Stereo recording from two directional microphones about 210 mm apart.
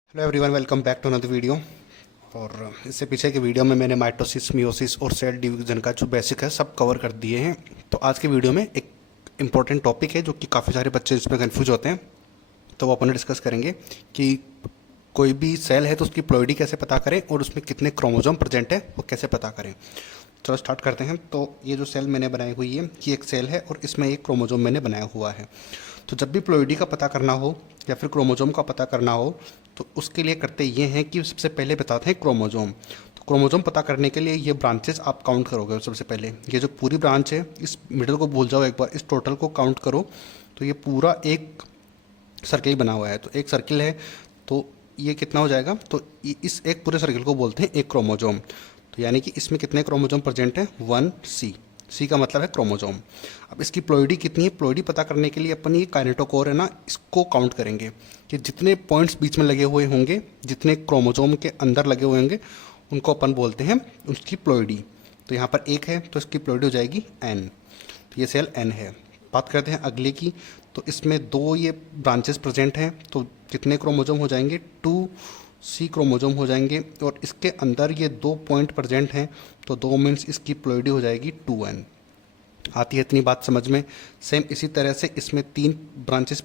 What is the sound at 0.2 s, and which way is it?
Speech, 45° left (ahead or behind).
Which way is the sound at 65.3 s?
45° left (ahead or behind).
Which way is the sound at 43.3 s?
40° left (ahead or behind).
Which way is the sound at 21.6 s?
35° left (ahead or behind).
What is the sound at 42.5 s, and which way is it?
Speech, 40° left (ahead or behind).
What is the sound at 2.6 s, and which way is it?
A man's voice, 45° left (ahead or behind).